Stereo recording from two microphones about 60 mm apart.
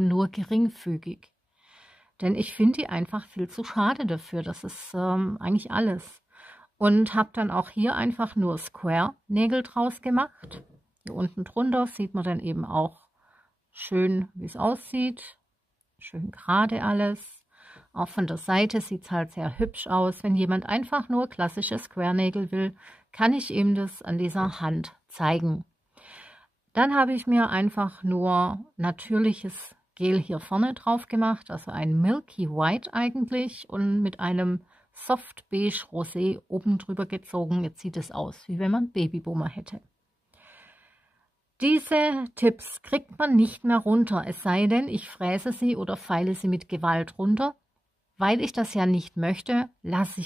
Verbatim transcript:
nur geringfügig. Denn ich finde die einfach viel zu schade dafür. Das ist ähm, eigentlich alles. Und habe dann auch hier einfach nur Square-Nägel draus gemacht. Hier unten drunter sieht man dann eben auch schön, wie es aussieht. Schön gerade alles. Auch von der Seite sieht es halt sehr hübsch aus. Wenn jemand einfach nur klassische Square-Nägel will, kann ich ihm das an dieser Hand zeigen. Dann habe ich mir einfach nur natürliches Gel hier vorne drauf gemacht, also ein Milky White eigentlich und mit einem Soft Beige Rosé oben drüber gezogen. Jetzt sieht es aus, wie wenn man Babyboomer hätte. Diese Tipps kriegt man nicht mehr runter, es sei denn, ich fräse sie oder feile sie mit Gewalt runter. Weil ich das ja nicht möchte, lasse ich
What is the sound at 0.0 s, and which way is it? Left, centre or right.
Speech, centre.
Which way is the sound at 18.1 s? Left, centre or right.
Centre.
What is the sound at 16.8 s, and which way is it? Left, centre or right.
Speech, right.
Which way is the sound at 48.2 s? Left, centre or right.
Centre.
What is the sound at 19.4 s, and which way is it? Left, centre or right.
Speech, right.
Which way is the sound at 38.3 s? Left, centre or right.
Centre.